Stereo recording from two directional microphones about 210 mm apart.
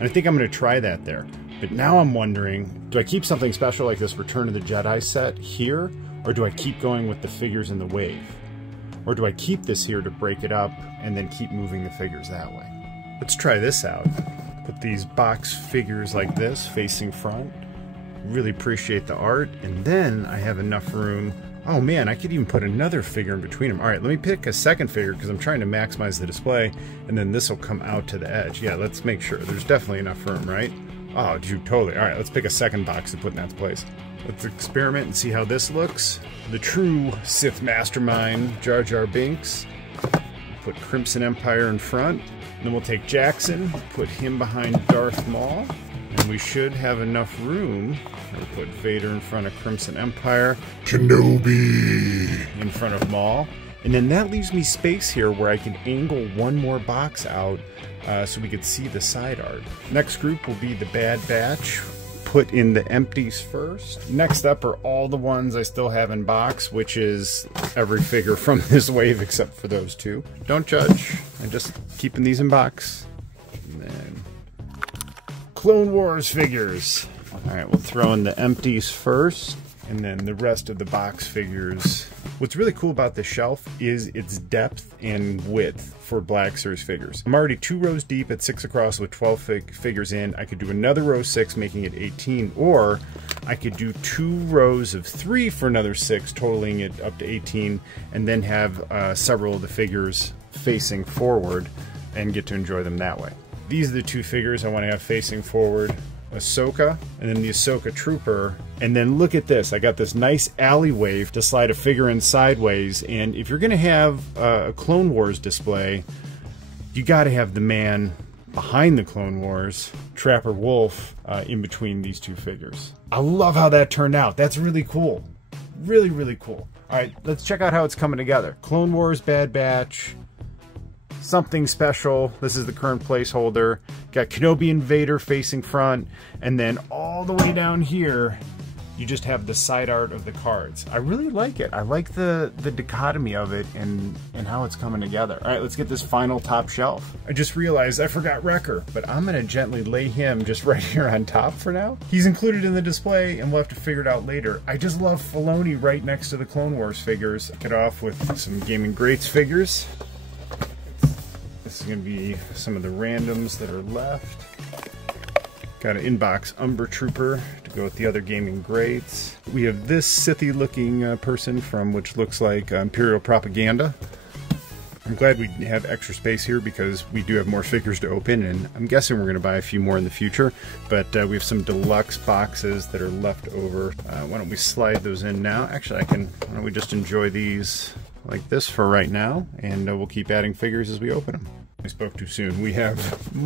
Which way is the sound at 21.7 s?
60° right (ahead or behind).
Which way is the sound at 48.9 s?
45° right (ahead or behind).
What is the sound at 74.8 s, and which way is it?
Music, centre (ahead or behind).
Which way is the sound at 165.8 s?
50° right (ahead or behind).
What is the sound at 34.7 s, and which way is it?
Speech, 50° right (ahead or behind).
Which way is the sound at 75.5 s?
30° right (ahead or behind).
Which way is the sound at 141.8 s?
Centre (ahead or behind).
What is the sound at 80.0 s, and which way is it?
Speech, 40° right (ahead or behind).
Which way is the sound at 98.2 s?
50° right (ahead or behind).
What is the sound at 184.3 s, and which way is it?
Speech, 60° right (ahead or behind).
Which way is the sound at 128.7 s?
35° left (ahead or behind).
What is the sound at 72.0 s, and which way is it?
Speech, 65° right (ahead or behind).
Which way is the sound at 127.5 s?
5° right (ahead or behind).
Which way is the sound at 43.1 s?
45° right (ahead or behind).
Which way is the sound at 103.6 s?
45° right (ahead or behind).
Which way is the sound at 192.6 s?
55° right (ahead or behind).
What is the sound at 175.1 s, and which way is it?
Speech, 50° right (ahead or behind).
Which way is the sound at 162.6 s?
65° right (ahead or behind).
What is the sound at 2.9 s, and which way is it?
Speech, 25° right (ahead or behind).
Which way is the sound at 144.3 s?
25° right (ahead or behind).